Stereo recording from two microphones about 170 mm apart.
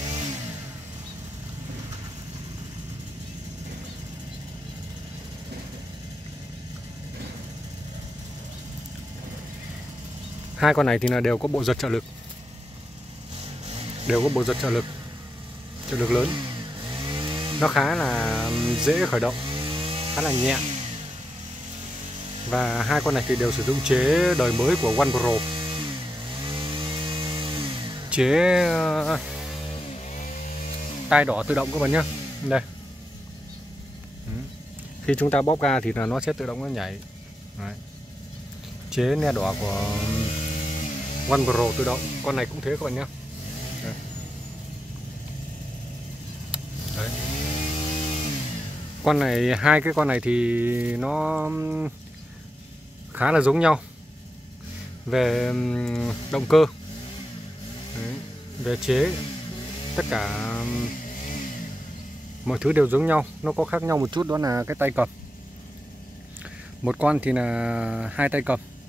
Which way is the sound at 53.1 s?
10° right (ahead or behind).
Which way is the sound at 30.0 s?
45° left (ahead or behind).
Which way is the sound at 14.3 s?
Centre (ahead or behind).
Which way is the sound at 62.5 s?
5° right (ahead or behind).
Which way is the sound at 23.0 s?
Centre (ahead or behind).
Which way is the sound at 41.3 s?
Centre (ahead or behind).